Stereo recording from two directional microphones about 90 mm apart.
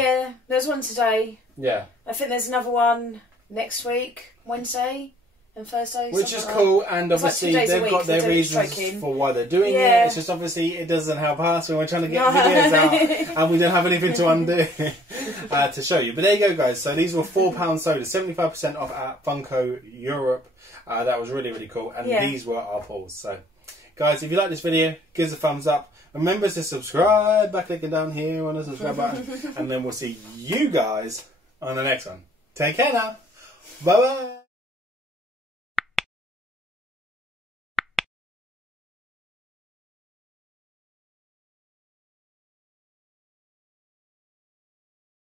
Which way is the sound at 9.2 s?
30° right (ahead or behind).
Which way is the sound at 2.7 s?
15° left (ahead or behind).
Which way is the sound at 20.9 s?
30° right (ahead or behind).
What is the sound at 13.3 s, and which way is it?
Speech, 35° right (ahead or behind).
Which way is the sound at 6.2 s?
25° right (ahead or behind).